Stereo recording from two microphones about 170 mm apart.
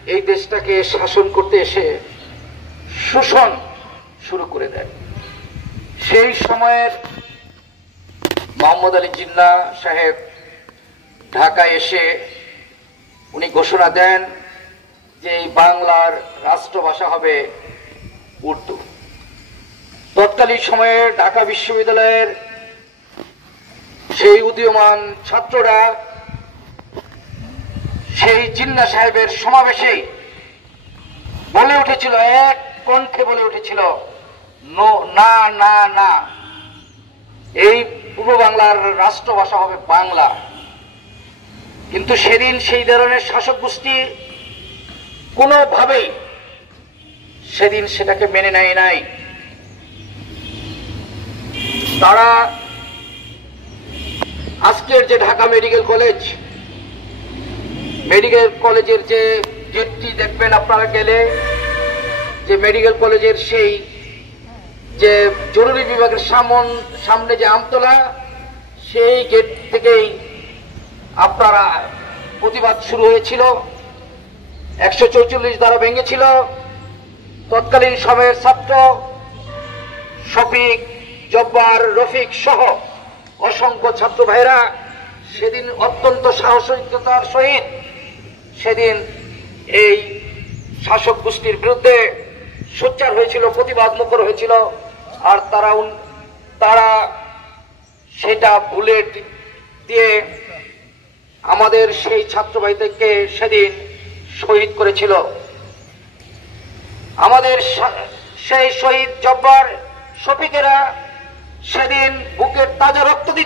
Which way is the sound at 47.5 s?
65° left (ahead or behind).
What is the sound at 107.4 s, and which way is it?
A man's voice, 45° right (ahead or behind).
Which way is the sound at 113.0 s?
45° left (ahead or behind).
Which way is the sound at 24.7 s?
65° left (ahead or behind).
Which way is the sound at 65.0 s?
60° left (ahead or behind).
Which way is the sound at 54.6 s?
40° left (ahead or behind).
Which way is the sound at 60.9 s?
90° left.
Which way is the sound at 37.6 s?
60° left (ahead or behind).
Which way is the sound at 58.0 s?
45° left (ahead or behind).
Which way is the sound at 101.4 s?
20° left (ahead or behind).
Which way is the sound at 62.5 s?
75° left (ahead or behind).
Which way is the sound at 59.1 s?
65° left (ahead or behind).